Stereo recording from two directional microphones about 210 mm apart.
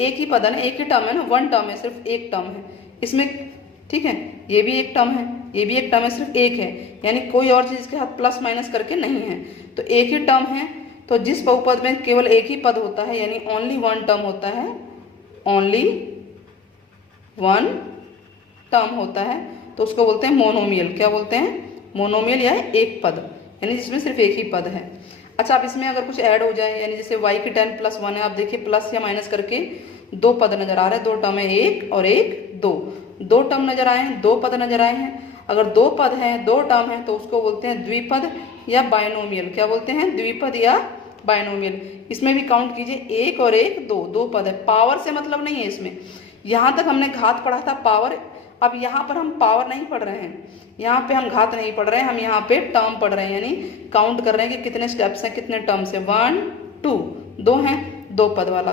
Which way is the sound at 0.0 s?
30° left (ahead or behind).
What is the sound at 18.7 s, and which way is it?
A woman's voice, 25° left (ahead or behind).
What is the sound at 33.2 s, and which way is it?
A woman's voice, 25° left (ahead or behind).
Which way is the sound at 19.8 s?
30° left (ahead or behind).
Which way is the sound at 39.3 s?
30° left (ahead or behind).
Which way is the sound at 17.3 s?
25° left (ahead or behind).